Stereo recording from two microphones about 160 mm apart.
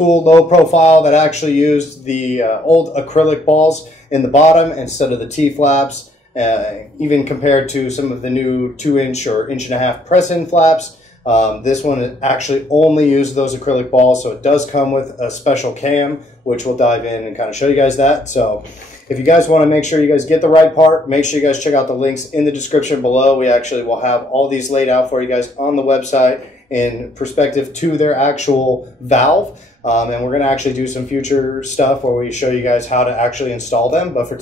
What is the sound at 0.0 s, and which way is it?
Speech, 45° left (ahead or behind).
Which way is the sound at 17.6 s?
45° left (ahead or behind).